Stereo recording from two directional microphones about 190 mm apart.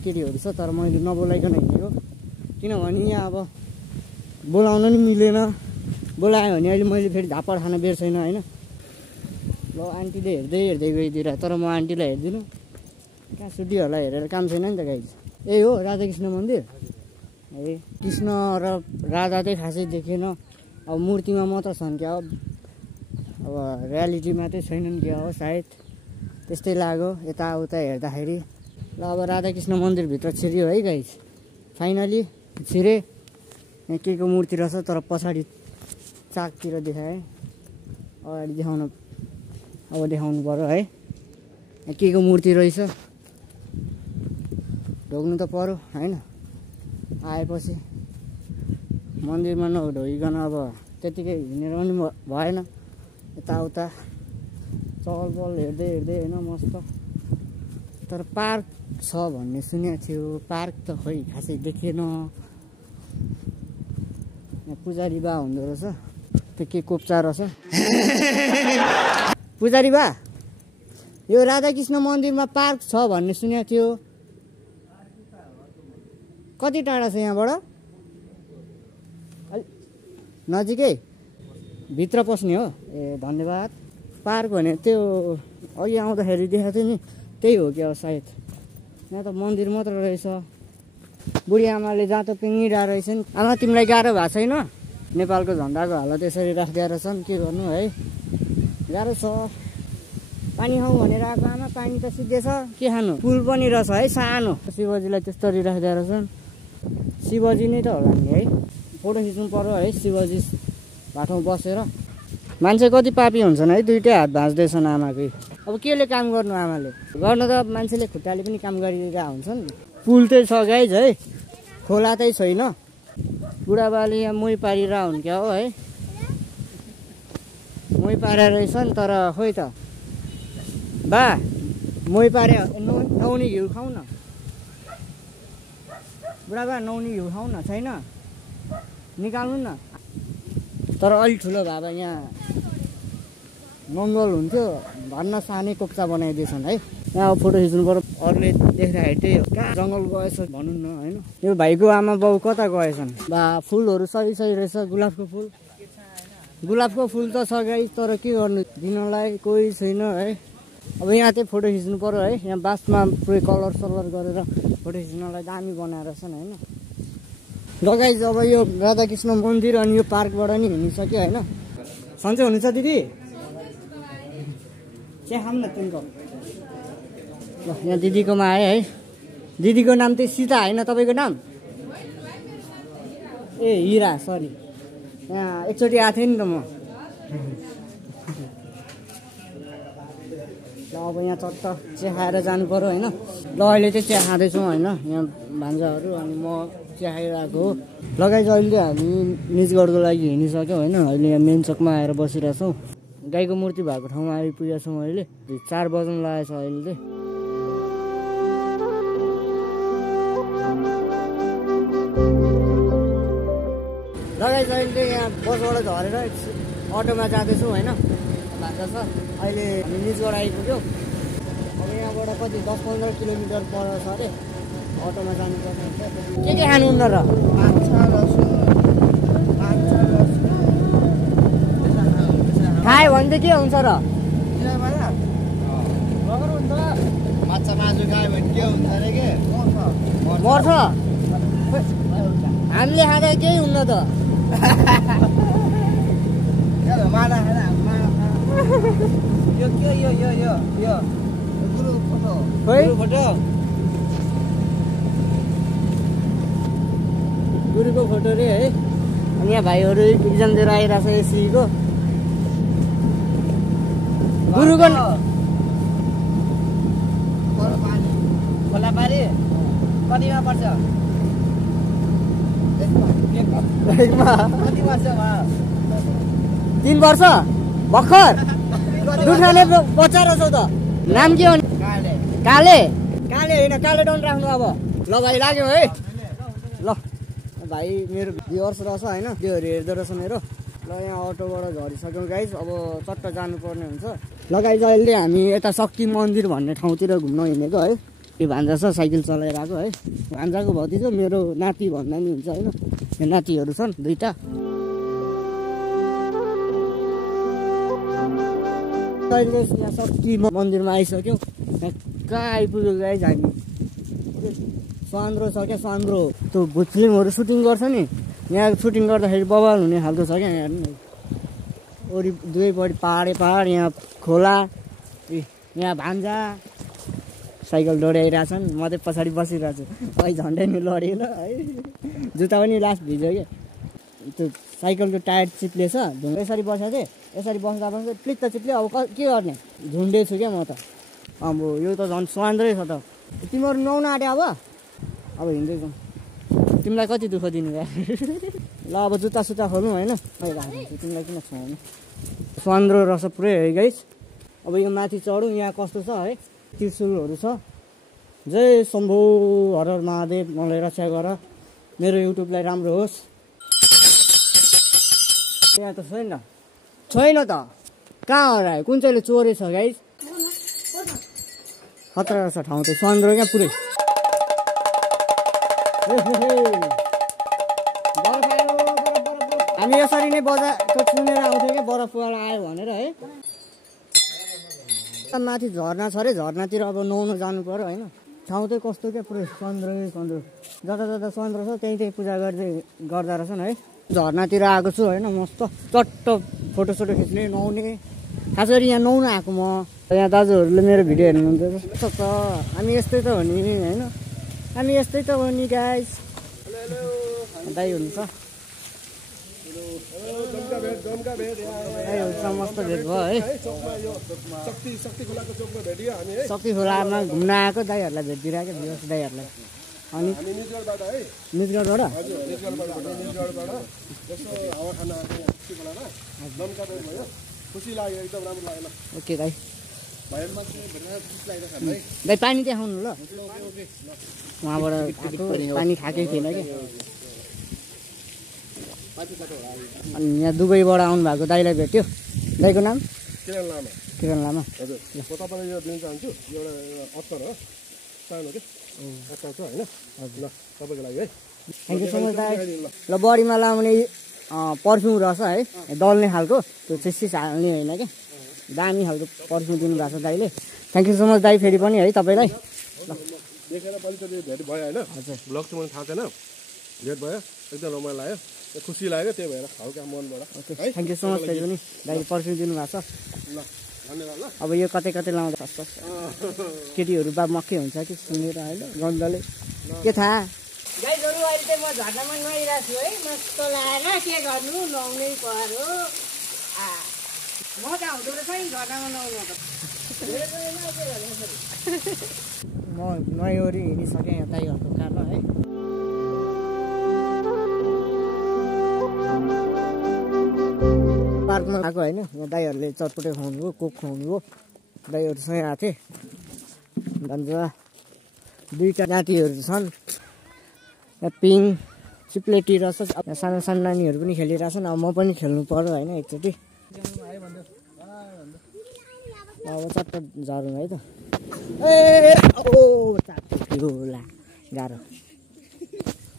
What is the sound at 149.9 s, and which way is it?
Speech, 30° left (ahead or behind).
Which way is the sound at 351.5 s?
20° left (ahead or behind).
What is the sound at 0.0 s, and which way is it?
Speech, 15° left (ahead or behind).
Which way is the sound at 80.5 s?
20° left (ahead or behind).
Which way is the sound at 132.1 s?
20° left (ahead or behind).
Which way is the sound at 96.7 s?
20° left (ahead or behind).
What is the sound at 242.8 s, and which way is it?
Speech, 20° left (ahead or behind).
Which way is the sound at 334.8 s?
30° left (ahead or behind).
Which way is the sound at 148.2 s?
45° left (ahead or behind).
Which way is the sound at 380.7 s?
30° left (ahead or behind).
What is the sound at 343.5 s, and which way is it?
Speech, 15° left (ahead or behind).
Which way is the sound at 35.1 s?
25° left (ahead or behind).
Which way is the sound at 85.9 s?
15° left (ahead or behind).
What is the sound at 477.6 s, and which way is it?
Speech, 15° left (ahead or behind).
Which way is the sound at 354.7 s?
25° left (ahead or behind).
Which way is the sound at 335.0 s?
35° left (ahead or behind).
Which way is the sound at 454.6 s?
10° left (ahead or behind).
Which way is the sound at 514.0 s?
60° left (ahead or behind).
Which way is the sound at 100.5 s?
25° left (ahead or behind).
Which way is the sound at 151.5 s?
Centre (ahead or behind).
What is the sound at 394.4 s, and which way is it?
Speech, centre (ahead or behind).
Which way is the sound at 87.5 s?
35° left (ahead or behind).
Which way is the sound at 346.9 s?
5° left (ahead or behind).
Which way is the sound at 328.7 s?
10° left (ahead or behind).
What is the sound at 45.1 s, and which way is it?
Speech, 15° left (ahead or behind).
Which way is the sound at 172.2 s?
10° left (ahead or behind).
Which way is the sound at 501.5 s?
20° left (ahead or behind).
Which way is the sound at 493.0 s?
10° left (ahead or behind).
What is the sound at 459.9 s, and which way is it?
Speech, 20° left (ahead or behind).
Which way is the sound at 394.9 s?
25° right (ahead or behind).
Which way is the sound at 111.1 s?
25° left (ahead or behind).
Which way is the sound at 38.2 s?
15° left (ahead or behind).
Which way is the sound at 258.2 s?
30° left (ahead or behind).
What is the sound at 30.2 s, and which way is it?
Speech, 20° left (ahead or behind).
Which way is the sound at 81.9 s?
30° left (ahead or behind).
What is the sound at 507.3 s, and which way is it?
Speech, 10° left (ahead or behind).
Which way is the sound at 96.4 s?
30° left (ahead or behind).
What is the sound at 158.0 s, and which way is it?
Speech, 20° left (ahead or behind).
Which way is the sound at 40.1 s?
5° right (ahead or behind).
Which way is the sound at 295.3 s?
10° left (ahead or behind).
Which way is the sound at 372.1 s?
15° left (ahead or behind).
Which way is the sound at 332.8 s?
30° left (ahead or behind).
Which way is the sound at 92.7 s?
20° left (ahead or behind).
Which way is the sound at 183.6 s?
40° left (ahead or behind).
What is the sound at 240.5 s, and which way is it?
Speech, 5° left (ahead or behind).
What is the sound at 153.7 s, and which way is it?
Speech, 20° left (ahead or behind).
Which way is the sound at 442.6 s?
15° left (ahead or behind).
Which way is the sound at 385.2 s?
20° left (ahead or behind).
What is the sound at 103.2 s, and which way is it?
Speech, 15° left (ahead or behind).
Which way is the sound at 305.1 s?
Centre (ahead or behind).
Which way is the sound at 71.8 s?
20° left (ahead or behind).